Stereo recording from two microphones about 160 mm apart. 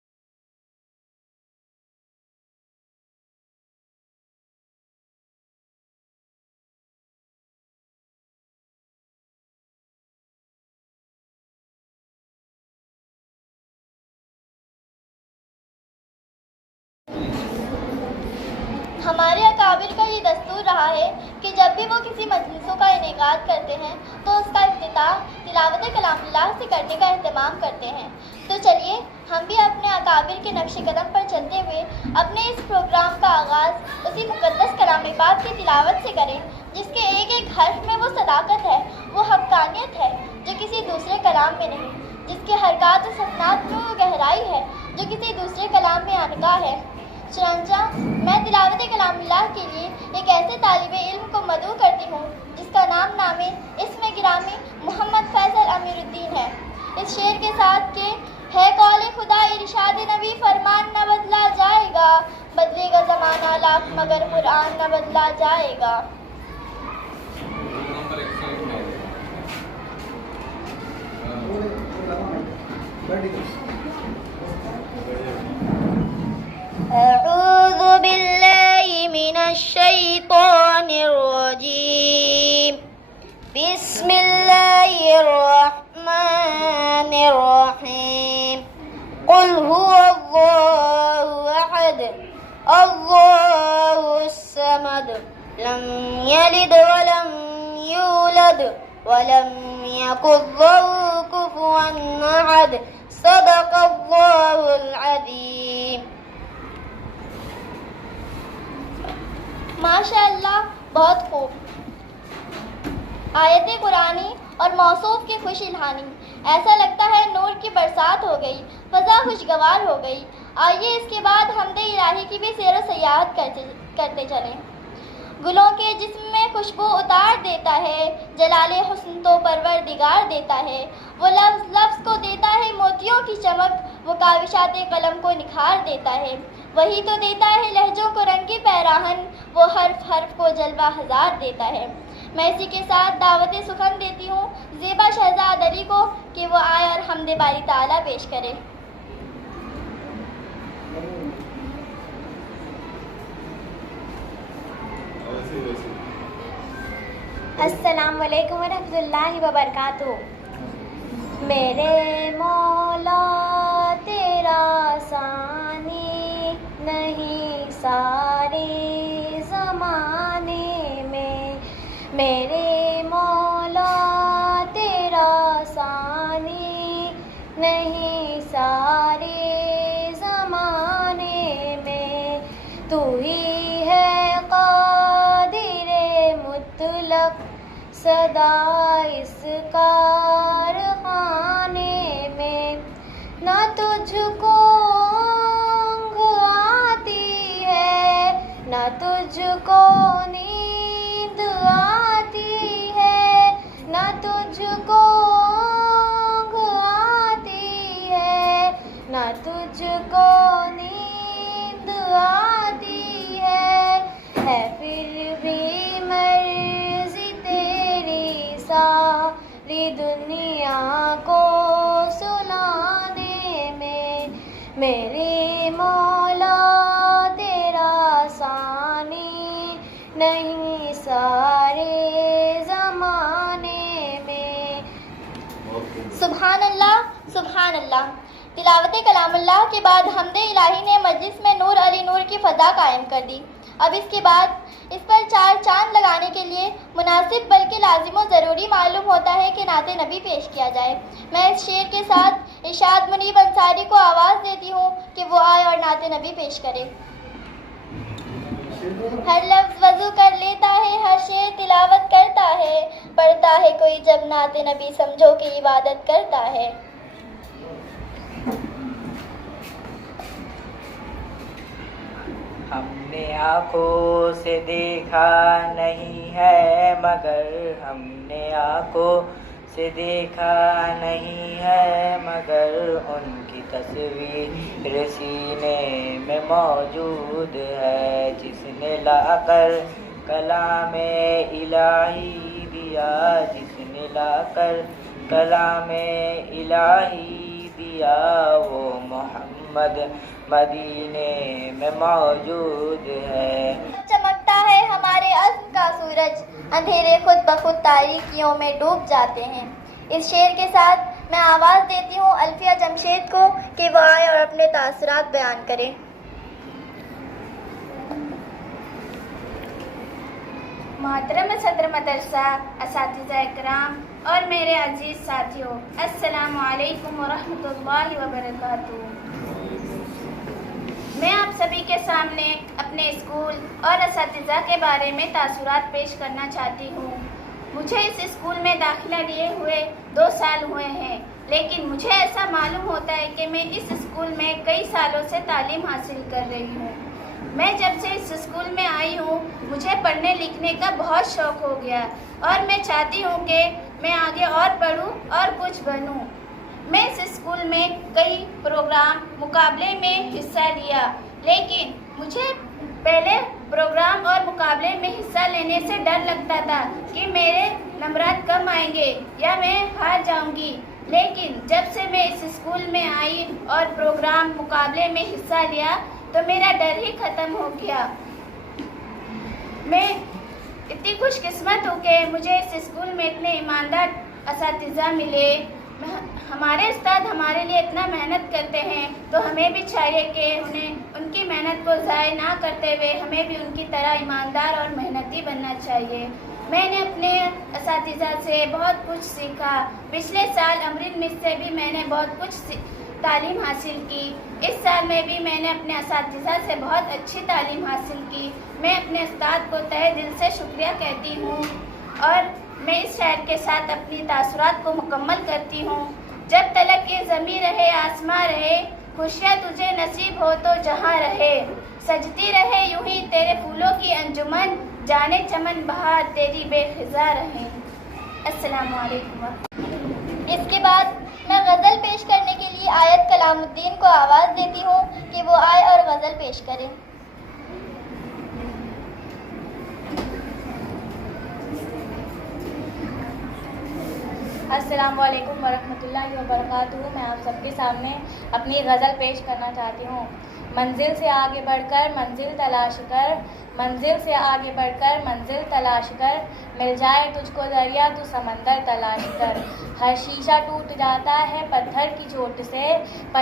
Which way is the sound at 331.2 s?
10° left (ahead or behind).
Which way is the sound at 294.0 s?
15° left (ahead or behind).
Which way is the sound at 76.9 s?
10° left (ahead or behind).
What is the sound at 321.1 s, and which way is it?
Child singing, 10° left (ahead or behind).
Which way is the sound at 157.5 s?
15° left (ahead or behind).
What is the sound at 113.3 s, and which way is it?
A woman's voice, 30° left (ahead or behind).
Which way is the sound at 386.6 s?
10° left (ahead or behind).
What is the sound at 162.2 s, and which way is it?
Child singing, 15° left (ahead or behind).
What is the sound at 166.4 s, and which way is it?
Child singing, 15° left (ahead or behind).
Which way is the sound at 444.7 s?
20° left (ahead or behind).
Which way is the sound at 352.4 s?
5° left (ahead or behind).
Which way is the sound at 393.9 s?
10° left (ahead or behind).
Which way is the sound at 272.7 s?
15° left (ahead or behind).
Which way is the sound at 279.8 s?
15° left (ahead or behind).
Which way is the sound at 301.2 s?
15° left (ahead or behind).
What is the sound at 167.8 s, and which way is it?
Female singing, 15° left (ahead or behind).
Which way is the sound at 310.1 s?
15° left (ahead or behind).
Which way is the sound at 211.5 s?
20° left (ahead or behind).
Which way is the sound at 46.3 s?
30° left (ahead or behind).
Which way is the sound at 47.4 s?
30° left (ahead or behind).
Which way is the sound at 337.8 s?
10° left (ahead or behind).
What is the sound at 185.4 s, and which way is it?
Child singing, 15° left (ahead or behind).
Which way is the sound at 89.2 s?
10° left (ahead or behind).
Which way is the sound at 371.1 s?
10° left (ahead or behind).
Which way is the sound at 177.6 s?
15° left (ahead or behind).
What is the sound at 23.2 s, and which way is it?
A child's voice, 30° left (ahead or behind).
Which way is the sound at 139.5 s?
30° left (ahead or behind).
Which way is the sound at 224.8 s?
15° left (ahead or behind).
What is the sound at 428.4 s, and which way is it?
Child singing, 15° left (ahead or behind).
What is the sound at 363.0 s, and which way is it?
A woman's voice, 10° left (ahead or behind).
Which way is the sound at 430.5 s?
20° left (ahead or behind).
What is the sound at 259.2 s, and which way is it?
Child singing, 25° left (ahead or behind).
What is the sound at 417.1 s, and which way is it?
Child singing, 10° left (ahead or behind).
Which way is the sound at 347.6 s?
10° left (ahead or behind).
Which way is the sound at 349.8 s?
Centre (ahead or behind).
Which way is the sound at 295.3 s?
15° left (ahead or behind).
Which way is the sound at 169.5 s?
15° left (ahead or behind).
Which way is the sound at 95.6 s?
10° left (ahead or behind).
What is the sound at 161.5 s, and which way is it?
A woman's voice, 15° left (ahead or behind).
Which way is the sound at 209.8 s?
20° left (ahead or behind).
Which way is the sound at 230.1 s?
15° left (ahead or behind).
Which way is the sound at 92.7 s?
15° left (ahead or behind).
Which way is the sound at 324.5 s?
10° left (ahead or behind).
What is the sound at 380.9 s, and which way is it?
A woman's voice, 10° left (ahead or behind).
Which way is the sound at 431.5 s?
20° left (ahead or behind).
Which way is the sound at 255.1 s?
25° left (ahead or behind).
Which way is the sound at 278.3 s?
15° left (ahead or behind).